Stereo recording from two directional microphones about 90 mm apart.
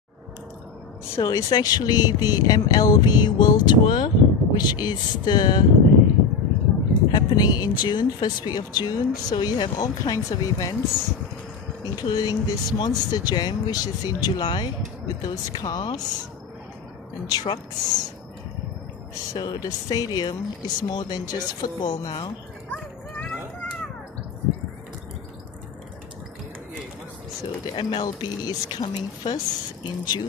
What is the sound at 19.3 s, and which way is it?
Speech, 50° left (ahead or behind).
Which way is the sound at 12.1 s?
45° left (ahead or behind).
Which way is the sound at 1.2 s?
45° left (ahead or behind).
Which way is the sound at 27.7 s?
65° left (ahead or behind).